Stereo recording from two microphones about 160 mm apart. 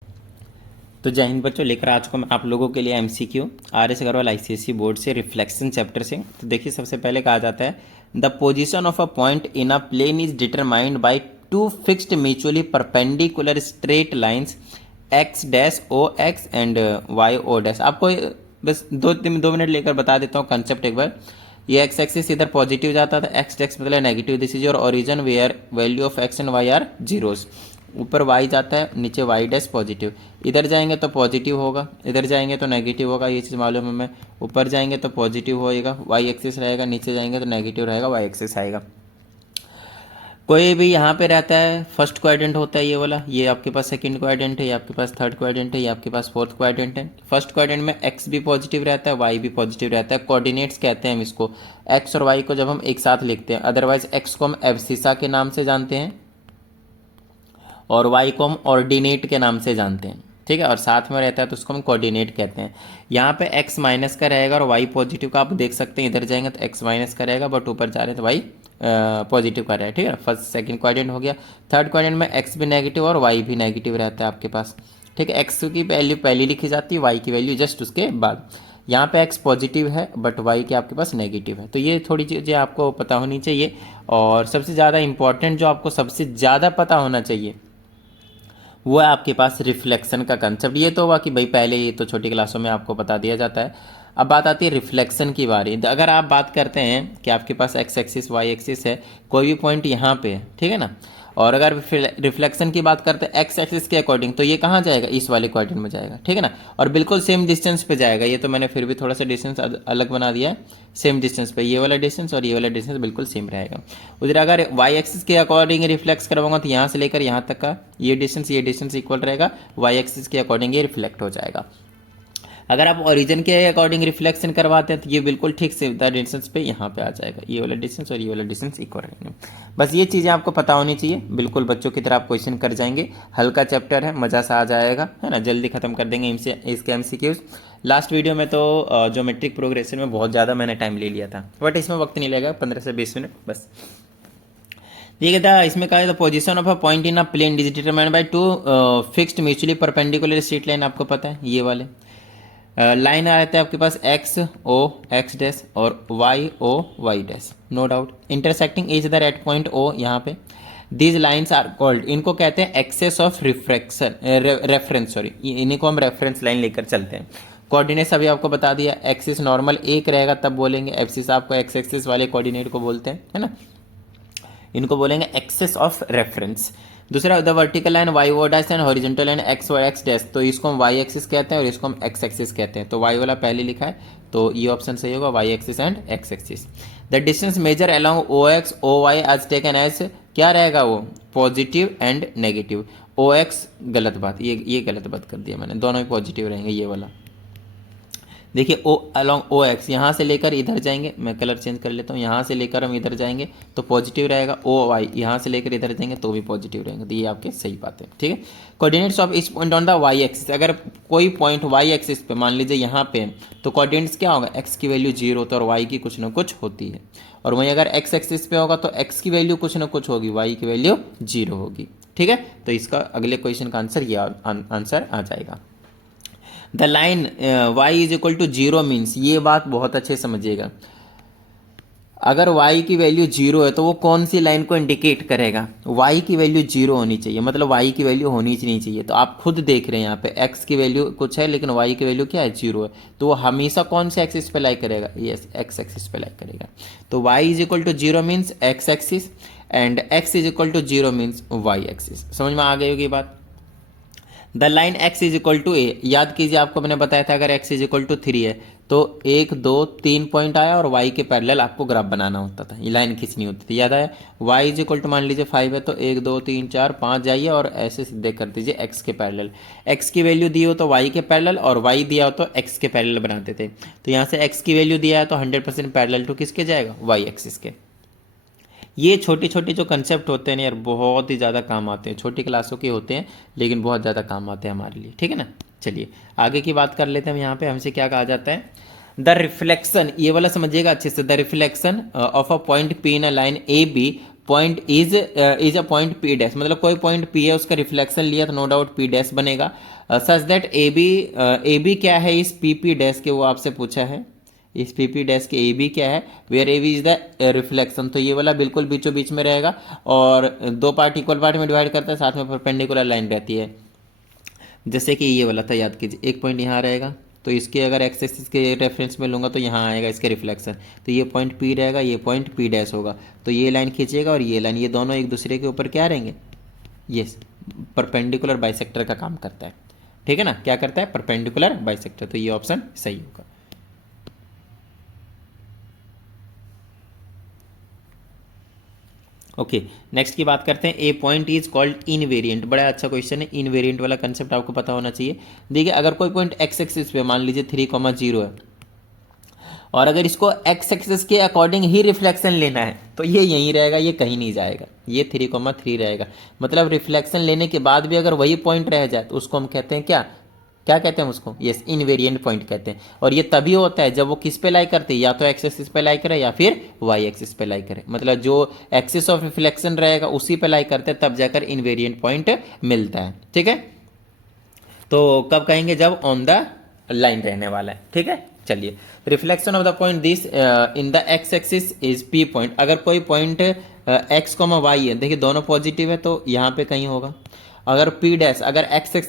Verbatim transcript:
तो जय हिंद बच्चों, लेकर आ चुका मैं आप लोगों के लिए MCQ R S Agarwal ICSE board से रिफ्लेक्शन चैप्टर से। तो देखिए, सबसे पहले कहा जाता है the position of a point in a plane is determined by two fixed mutually perpendicular straight lines x dash O x and Y O dash. आपको बस दो तीन दो मिनट लेकर बता देता हूँ कंसेप्ट एक बार। ये एक्स एक्सिस इधर पॉजिटिव जाता था, एक्स एक्स मतलब negative. This is your origin where value of x and Y are zeros. ऊपर y जाता है, नीचे y डैश पॉजिटिव। इधर जाएंगे तो पॉजिटिव होगा, इधर जाएंगे तो नेगेटिव होगा, ये चीज़ मालूम है हमें। ऊपर जाएंगे तो पॉजिटिव होएगा, y एक्सिस रहेगा, नीचे जाएंगे तो नेगेटिव रहेगा, y एक्सिस आएगा। कोई भी यहाँ पे रहता है, फर्स्ट क्वाड्रेंट होता है ये वाला, ये आपके पास सेकंड क्वाड्रेंट है, ये आपके पास थर्ड क्वाड्रेंट है, ये आपके पास फोर्थ क्वाड्रेंट है। फर्स्ट क्वाड्रेंट में x भी पॉजिटिव रहता है, y भी पॉजिटिव रहता है। कोऑर्डिनेट्स कहते हैं हम इसको, x और y को जब हम एक साथ लिखते हैं। अदरवाइज x को हम एब्सिसा के नाम से जानते हैं और y को हम ऑर्डिनेट के नाम से जानते हैं, ठीक है। और साथ में रहता है तो उसको हम कोऑर्डिनेट कहते हैं। यहाँ पे x माइनस का रहेगा और y पॉजिटिव का, आप देख सकते हैं इधर जाएंगे तो x माइनस का रहेगा, बट ऊपर जा रहे हैं तो y पॉजिटिव का रहेगा, ठीक है। फर्स्ट सेकंड क्वाड्रेंट हो गया। थर्ड क्वाड्रेंट में x भी नेगेटिव और y भी नेगेटिव रहता है आपके पास, ठीक है। x की वैल्यू पहली लिखी जाती है, y की वैल्यू जस्ट उसके बाद। यहाँ पे x पॉजिटिव है बट y के आपके पास नेगेटिव है। तो ये थोड़ी चीज़ें आपको पता होनी चाहिए। और सबसे ज़्यादा इंपॉर्टेंट जो आपको सबसे ज़्यादा पता होना चाहिए वो है आपके पास रिफ्लेक्शन का कंसेप्ट। ये तो हुआ कि भाई पहले ये तो छोटी क्लासों में आपको बता दिया जाता है। अब बात आती है रिफ्लेक्शन की बारी। अगर आप बात करते हैं कि आपके पास एक्स एक्सिस वाई एक्सिस है, कोई भी पॉइंट यहाँ पे है, ठीक है ना, और अगर रिफ्लेक्शन की बात करते हैं एक्स एक्सिस के अकॉर्डिंग, तो ये कहाँ जाएगा, इस वाले क्वाड्रेंट में जाएगा, ठीक है ना, और बिल्कुल सेम डिस्टेंस पे जाएगा। ये तो मैंने फिर भी थोड़ा सा डिस्टेंस अलग बना दिया है, सेम डिस्टेंस पे, ये वाला डिस्टेंस और ये वाला डिस्टेंस बिल्कुल सेम रहेगा। उधर अगर वाई एक्सिस के अकॉर्डिंग रिफ्लेक्ट करवाऊंगा तो यहाँ से लेकर यहाँ तक का ये डिस्टेंस ये डिस्टेंस इक्वल रहेगा, वाई एक्सिस के अकॉर्डिंग ये रिफ्लेक्ट हो जाएगा। अगर आप ओरिजिन के अकॉर्डिंग रिफ्लेक्शन करवाते हैं तो ये बिल्कुल ठीक से डिस्टेंस पे यहाँ पे आ जाएगा, ये वाला डिस्टेंस और ये वाला डिस्टेंस इक्वल रहेंगे। बस ये चीज़ें आपको पता होनी चाहिए। बिल्कुल बच्चों की तरह आप क्वेश्चन कर जाएंगे, हल्का चैप्टर है, मज़ा सा आ जाएगा, है ना, जल्दी खत्म कर देंगे इसके एमसीक्यूज। लास्ट वीडियो में तो ज्योमेट्रिक प्रोग्रेशन में बहुत ज़्यादा मैंने टाइम ले लिया था, बट इसमें वक्त नहीं लगेगा, पंद्रह से बीस मिनट बस। ठीक है था, इसमें कहा है position of a point in a plane is determined by two fixed mutually perpendicular straight line. आपको पता है ये वाले लाइन आ जाता है आपके पास एक्स ओ एक्स डैश और Y O Y dash, no doubt. Intersecting is the eight point ओ, यहाँ पे दीज लाइन्स आर कॉल्ड, इनको कहते हैं access of refraction reference, sorry इन्हीं को हम रेफरेंस लाइन लेकर चलते हैं। कोऑर्डिनेट्स अभी आपको बता दिया, एक्सिस नॉर्मल एक रहेगा तब बोलेंगे, एब्सिस आपको एक्स एक्सिस वाले कोऑर्डिनेट को बोलते हैं, है ना, इनको बोलेंगे एक्सेस ऑफ रेफरेंस। दूसरा the vertical line Y O dash and horizontal line x Y x dash, तो इसको हम वाई एक्सिस कहते हैं और इसको हम एक्स एक्सिस कहते हैं। तो वाई वाला पहले लिखा है तो ये ऑप्शन सही होगा, Y axis and x axis. The distance measure along O x O Y as taken as, क्या रहेगा वो, positive and negative. O x गलत बात, ये ये गलत बात कर दिया मैंने, दोनों ही पॉजिटिव रहेंगे, ये वाला देखिए ओ अलॉन्ग ओ एक्स यहाँ से लेकर इधर जाएंगे, मैं कलर चेंज कर लेता हूँ, यहाँ से लेकर हम इधर जाएंगे तो पॉजिटिव रहेगा, ओ वाई यहाँ से लेकर इधर जाएंगे तो भी पॉजिटिव रहेंगे। तो ये आपके सही बात है, ठीक है। कोऑर्डिनेट्स ऑफ इस point on the Y axis, अगर कोई पॉइंट वाई एक्सिस पे मान लीजिए यहाँ पे तो कोऑर्डिनेट्स क्या होगा, एक्स की वैल्यू जीरो होता है और वाई की कुछ ना कुछ होती है, और वहीं अगर एक्स एक्सिस पे होगा तो एक्स की वैल्यू कुछ ना कुछ होगी, वाई की वैल्यू जीरो होगी, ठीक है। तो इसका अगले क्वेश्चन का आंसर ये आंसर आ जाएगा। The line y is equal to zero means, ये बात बहुत अच्छे समझिएगा, अगर y की वैल्यू जीरो है तो वो कौन सी लाइन को इंडिकेट करेगा, y की वैल्यू जीरो होनी चाहिए, मतलब y की वैल्यू होनी नहीं चाहिए। तो आप खुद देख रहे हैं यहाँ पे x की वैल्यू कुछ है लेकिन y की वैल्यू क्या है, जीरो है, तो वो हमेशा कौन से एक्सिस पे लाई करेगा, यस x एक्सिस पे लाई करेगा। तो y is equal to zero means x axis and x is equal to zero means y axis. समझ में आ गई होगी बात। The line x is equal to ए, याद कीजिए आपको मैंने बताया था अगर x is equal to three है तो एक दो तीन पॉइंट आया और y के पैरेलल आपको ग्राफ बनाना होता था, ये लाइन खींचनी होती थी, याद आया। y इज इक्वल टू मान लीजिए फाइव है तो एक दो तीन चार पाँच जाइए और ऐसे सीधे कर दीजिए x के पैरेलल, x की वैल्यू दी हो तो y के पैरेलल और y दिया हो तो x के पैरेलल बनाते थे। तो यहाँ से x की वैल्यू दिया है तो हंड्रेड परसेंट पैरेलल टू किसके जाएगा, y एक्सिस के। ये छोटे छोटे जो कंसेप्ट होते हैं ना यार बहुत ही ज़्यादा काम आते हैं, छोटी क्लासों के होते हैं लेकिन बहुत ज़्यादा काम आते हैं हमारे लिए, ठीक है ना। चलिए आगे की बात कर लेते हैं हम। यहाँ पे हमसे क्या कहा जाता है, द रिफ्लेक्शन, ये वाला समझिएगा अच्छे से, the reflection of a point P in a line A B point is is a point P dash, मतलब कोई पॉइंट पी है उसका रिफ्लेक्शन लिया तो नो डाउट पी डैश बनेगा, such that A B A B क्या है इस पी पी डैश के, वो आपसे पूछा है इस पी पी डैश के ए बी क्या है, where A B is the reflection, तो ये वाला बिल्कुल बीचों बीच में रहेगा और दो पार्ट इक्वल पार्ट में डिवाइड करता है, साथ में परपेंडिकुलर लाइन रहती है। जैसे कि ये वाला था, याद कीजिए एक पॉइंट यहाँ रहेगा तो इसके अगर एक्स एक्सिस के रेफरेंस में लूँगा तो यहाँ आएगा इसके रिफ्लेक्शन, तो ये पॉइंट पी रहेगा, ये पॉइंट पी डैश होगा, तो ये लाइन खींचेगा और ये लाइन, ये दोनों एक दूसरे के ऊपर क्या रहेंगे, ये परपेंडिकुलर बाइसेक्टर का काम करता है, ठीक है ना, क्या करता है, परपेंडिकुलर बाइसेक्टर। तो ये ऑप्शन सही होगा। ओके नेक्स्ट की बात करते हैं, ए पॉइंट इज कॉल्ड इनवेरिएंट, बड़ा अच्छा क्वेश्चन है, इनवेरिएंट वाला कंसेप्ट आपको पता होना चाहिए। देखिए अगर कोई पॉइंट एक्स एक्सिस पे मान लीजिए थ्री कॉमा जीरो है और अगर इसको एक्स एक्सिस के अकॉर्डिंग ही रिफ्लेक्शन लेना है तो ये यहीं रहेगा, ये कहीं नहीं जाएगा, ये थ्री कॉमा थ्री रहेगा, मतलब रिफ्लेक्शन लेने के बाद भी अगर वही पॉइंट रह जाए तो उसको हम कहते हैं क्या क्या कहते हैं उसको, यस इनवेरिएंट पॉइंट कहते हैं। और ये तभी होता है जब वो किस पे लाई करते हैं, या तो एक्स एक्सिस पे लाई करे या फिर वाई एक्सिस पे लाई करे, मतलब जो एक्सिस ऑफ रिफ्लेक्शन रहेगा उसी पे लाई करते हैं, तब जाकर इनवेरिएंट पॉइंट मिलता है, ठीक है। तो कब कहेंगे, जब ऑन द लाइन रहने वाला है, ठीक है। चलिए reflection of the point this in the x axis is P point, अगर कोई पॉइंट एक्स कॉमा वाई है, देखिए दोनों पॉजिटिव है तो यहाँ पे कहीं होगा, अगर पी डैश अगर एक्स एक्सिस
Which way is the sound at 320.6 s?
50° left (ahead or behind).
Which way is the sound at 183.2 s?
35° left (ahead or behind).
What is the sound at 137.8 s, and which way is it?
Speech, 35° left (ahead or behind).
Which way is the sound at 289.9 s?
45° left (ahead or behind).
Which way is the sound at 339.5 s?
45° left (ahead or behind).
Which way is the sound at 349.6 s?
35° left (ahead or behind).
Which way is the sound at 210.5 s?
45° left (ahead or behind).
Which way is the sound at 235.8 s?
25° left (ahead or behind).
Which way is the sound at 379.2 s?
20° left (ahead or behind).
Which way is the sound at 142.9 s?
Centre (ahead or behind).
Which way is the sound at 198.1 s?
40° left (ahead or behind).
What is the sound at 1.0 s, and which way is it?
Speech, 30° left (ahead or behind).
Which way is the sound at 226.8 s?
45° left (ahead or behind).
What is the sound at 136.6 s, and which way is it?
Speech, 20° left (ahead or behind).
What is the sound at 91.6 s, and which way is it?
Speech, 30° left (ahead or behind).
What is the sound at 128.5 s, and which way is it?
Speech, 15° left (ahead or behind).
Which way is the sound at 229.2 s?
20° left (ahead or behind).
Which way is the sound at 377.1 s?
30° left (ahead or behind).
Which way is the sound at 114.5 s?
45° left (ahead or behind).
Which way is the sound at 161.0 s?
40° left (ahead or behind).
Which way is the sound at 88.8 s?
35° left (ahead or behind).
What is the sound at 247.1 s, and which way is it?
Speech, 45° left (ahead or behind).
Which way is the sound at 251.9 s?
35° left (ahead or behind).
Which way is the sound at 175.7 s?
15° left (ahead or behind).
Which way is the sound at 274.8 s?
40° left (ahead or behind).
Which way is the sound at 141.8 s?
30° left (ahead or behind).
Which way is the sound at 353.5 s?
30° left (ahead or behind).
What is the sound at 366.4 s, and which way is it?
Speech, 35° left (ahead or behind).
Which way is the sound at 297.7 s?
35° left (ahead or behind).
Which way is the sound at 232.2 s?
30° left (ahead or behind).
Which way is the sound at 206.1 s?
40° left (ahead or behind).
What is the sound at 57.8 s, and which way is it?
Speech, 30° left (ahead or behind).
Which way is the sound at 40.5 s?
40° left (ahead or behind).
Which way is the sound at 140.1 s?
30° left (ahead or behind).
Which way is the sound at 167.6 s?
40° left (ahead or behind).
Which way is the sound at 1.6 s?
55° left (ahead or behind).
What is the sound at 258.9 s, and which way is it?
Speech, 30° left (ahead or behind).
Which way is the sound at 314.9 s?
45° left (ahead or behind).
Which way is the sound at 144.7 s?
50° left (ahead or behind).